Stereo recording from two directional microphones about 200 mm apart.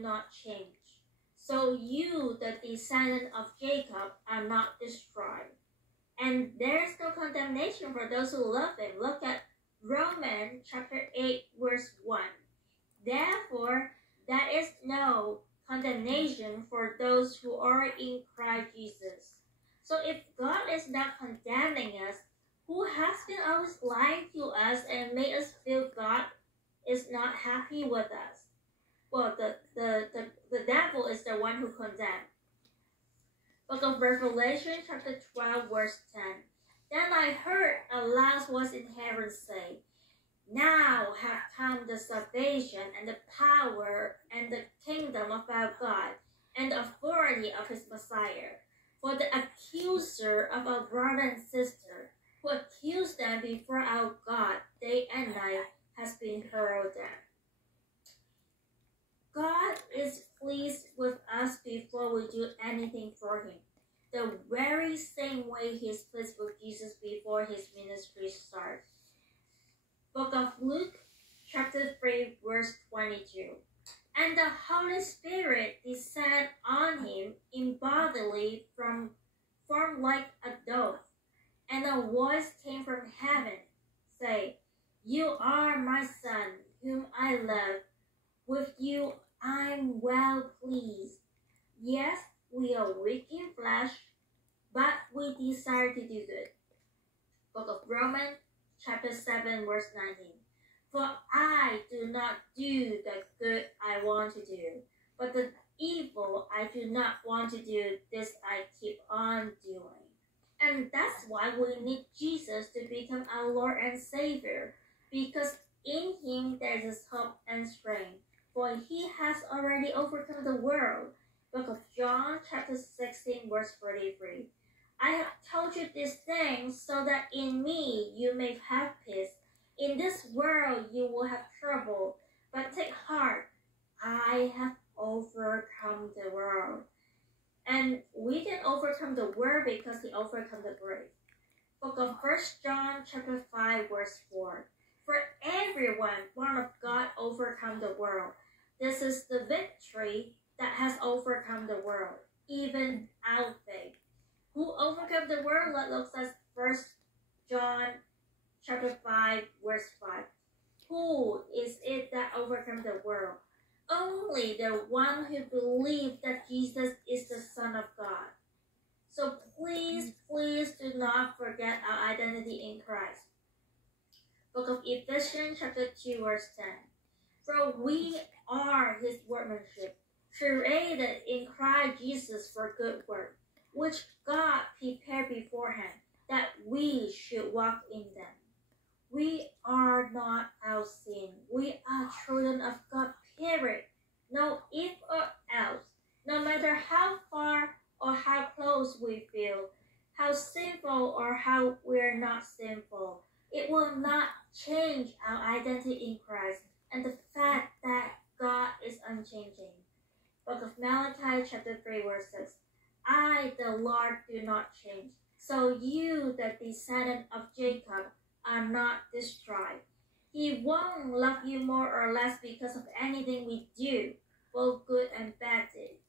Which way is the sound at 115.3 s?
30° right (ahead or behind).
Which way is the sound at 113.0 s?
30° right (ahead or behind).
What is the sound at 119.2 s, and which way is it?
A woman's voice, 30° right (ahead or behind).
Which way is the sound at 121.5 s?
30° right (ahead or behind).